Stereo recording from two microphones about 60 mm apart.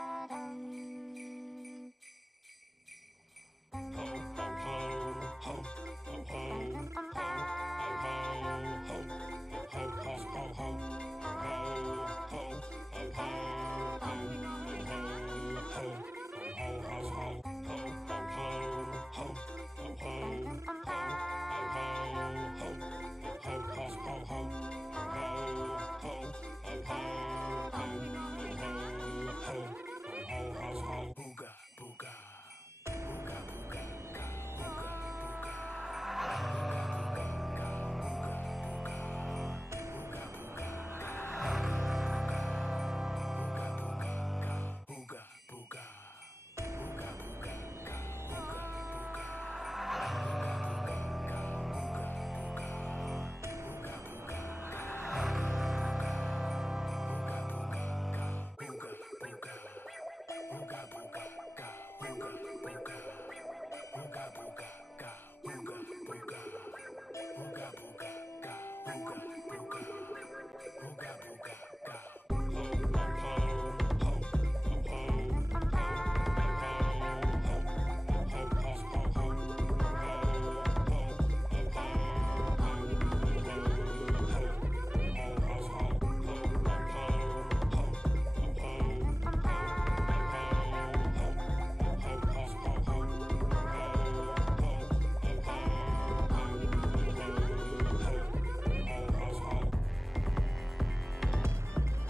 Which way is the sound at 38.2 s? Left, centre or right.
Left.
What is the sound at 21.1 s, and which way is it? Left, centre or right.
Music, centre.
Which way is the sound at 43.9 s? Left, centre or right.
Left.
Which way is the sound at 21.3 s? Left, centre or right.
Centre.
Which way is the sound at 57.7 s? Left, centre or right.
Left.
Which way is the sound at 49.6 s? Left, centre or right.
Centre.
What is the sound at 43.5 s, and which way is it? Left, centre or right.
Music, left.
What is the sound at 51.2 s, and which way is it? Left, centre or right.
Jingle bell, left.